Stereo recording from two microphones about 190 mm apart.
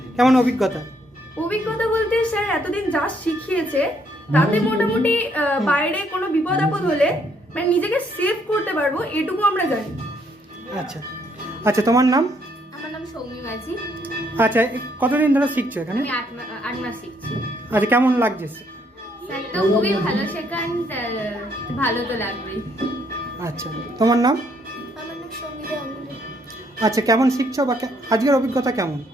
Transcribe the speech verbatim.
কেমন অভিজ্ঞতা? অভিজ্ঞতা বলতে স্যার এতদিন যা শিখিয়েছে তাতে মোটামুটি বাইরে কোনো বিপদ আপদ হলে মানে নিজেকে সেভ করতে পারবো এটুকু আমরা জানি। আচ্ছা আচ্ছা, তোমার নাম? আমার নাম সৌমি মাঝি। আচ্ছা, কতদিন ধরে শিখছো এখানে? আমি আট আট মাস শিখছি। আচ্ছা, কেমন লাগছে? স্যার তো খুবই ভালো শেখান, ভালো তো লাগবেই। আচ্ছা, তোমার নাম? আমার নাম সৌমি গাঙ্গুলি। আচ্ছা, কেমন শিখছো বা আজকের অভিজ্ঞতা কেমন?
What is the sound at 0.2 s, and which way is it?
A woman's voice, centre (ahead or behind).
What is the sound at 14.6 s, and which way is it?
A woman's voice, 10° right (ahead or behind).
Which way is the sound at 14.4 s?
10° right (ahead or behind).